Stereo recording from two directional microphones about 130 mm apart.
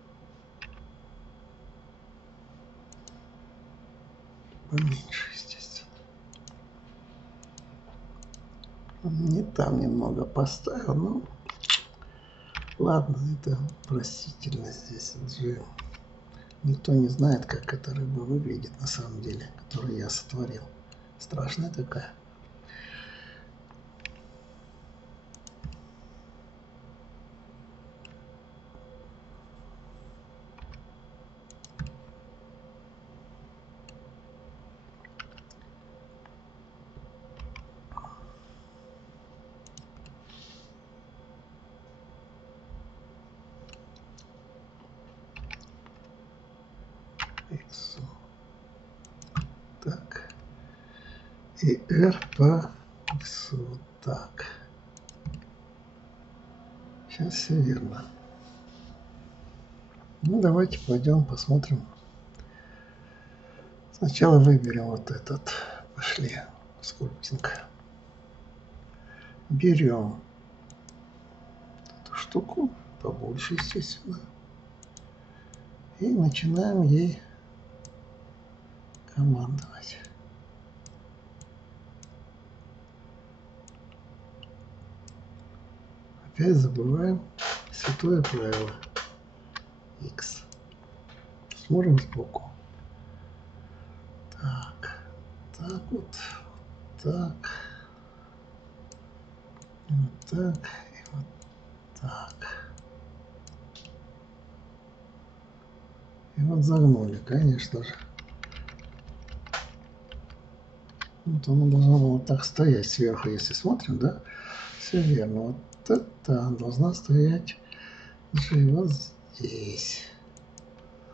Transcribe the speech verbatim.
Поменьше, естественно. Не там немного поставил, но ладно, это простительно здесь уже. Никто не знает, как эта рыба выглядит на самом деле, которую я сотворил. Страшная такая. Так. И R по X. Вот так. Сейчас все верно. Ну, давайте пойдем посмотрим. Сначала выберем вот этот. Пошли. Скульптинг. Берем эту штуку. Побольше, естественно. И начинаем ей командовать. Опять забываем святое правило X. Смотрим сбоку. Так, так вот, так, и вот так, и вот так. И вот загнули, конечно же. Вот оно должно было так стоять сверху, если смотрим, да? Все верно. Вот это должна стоять же вот здесь.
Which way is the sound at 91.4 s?
5° left (ahead or behind).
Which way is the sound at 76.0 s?
5° left (ahead or behind).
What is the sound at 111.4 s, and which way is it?
Speech, 5° left (ahead or behind).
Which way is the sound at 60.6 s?
5° left (ahead or behind).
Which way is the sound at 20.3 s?
Centre (ahead or behind).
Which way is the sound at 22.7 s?
5° left (ahead or behind).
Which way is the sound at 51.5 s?
Centre (ahead or behind).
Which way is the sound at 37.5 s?
Centre (ahead or behind).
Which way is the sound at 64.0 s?
5° left (ahead or behind).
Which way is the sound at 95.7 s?
5° left (ahead or behind).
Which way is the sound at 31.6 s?
20° left (ahead or behind).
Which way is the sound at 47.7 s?
5° left (ahead or behind).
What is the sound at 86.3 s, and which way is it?
A man's voice, centre (ahead or behind).